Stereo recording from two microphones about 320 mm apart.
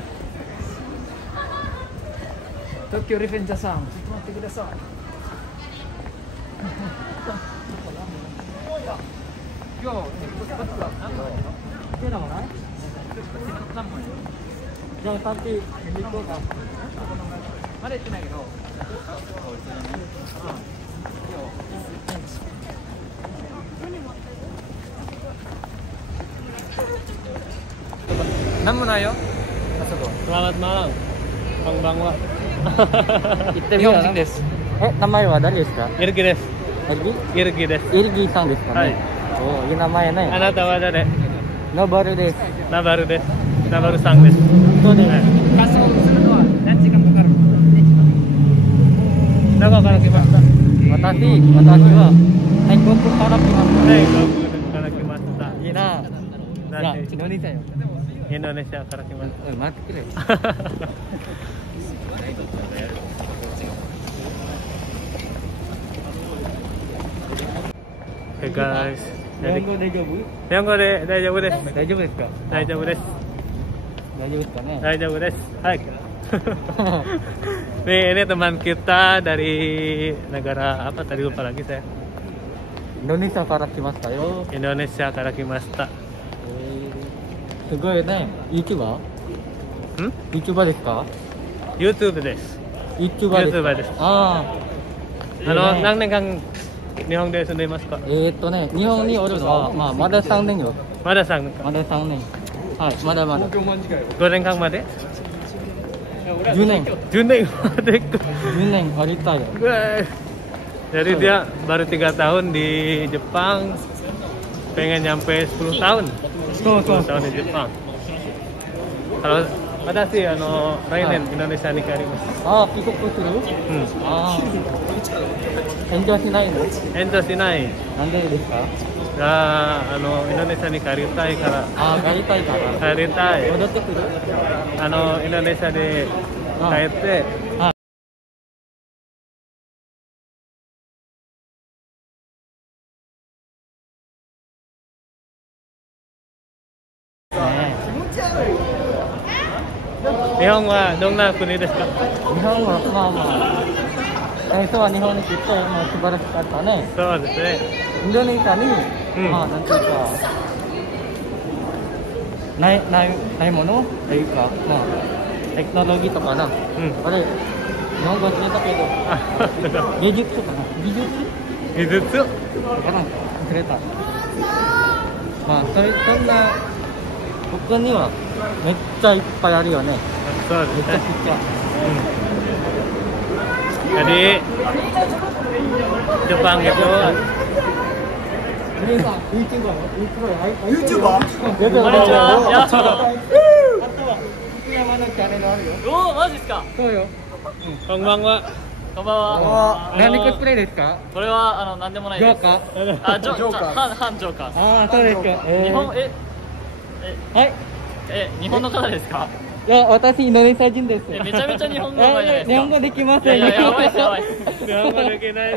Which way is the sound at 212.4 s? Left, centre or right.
Centre.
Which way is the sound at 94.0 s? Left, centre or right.
Centre.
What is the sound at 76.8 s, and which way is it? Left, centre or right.
Speech, centre.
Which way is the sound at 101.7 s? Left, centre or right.
Centre.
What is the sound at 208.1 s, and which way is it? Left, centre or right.
A man's voice, centre.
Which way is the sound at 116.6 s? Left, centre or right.
Right.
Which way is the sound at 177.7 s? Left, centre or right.
Centre.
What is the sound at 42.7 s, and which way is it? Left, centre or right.
Speech, centre.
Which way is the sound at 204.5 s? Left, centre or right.
Right.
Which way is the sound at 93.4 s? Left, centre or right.
Centre.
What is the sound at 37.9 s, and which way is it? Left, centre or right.
Speech, centre.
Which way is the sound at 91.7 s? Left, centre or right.
Centre.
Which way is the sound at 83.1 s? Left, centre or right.
Centre.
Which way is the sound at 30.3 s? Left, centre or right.
Centre.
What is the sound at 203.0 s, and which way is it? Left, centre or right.
A man's voice, centre.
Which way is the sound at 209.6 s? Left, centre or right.
Centre.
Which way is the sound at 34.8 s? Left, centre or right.
Centre.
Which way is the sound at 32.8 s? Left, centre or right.
Centre.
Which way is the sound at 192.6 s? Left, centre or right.
Centre.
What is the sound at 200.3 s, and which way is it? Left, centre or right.
Speech, right.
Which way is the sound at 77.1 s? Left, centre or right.
Centre.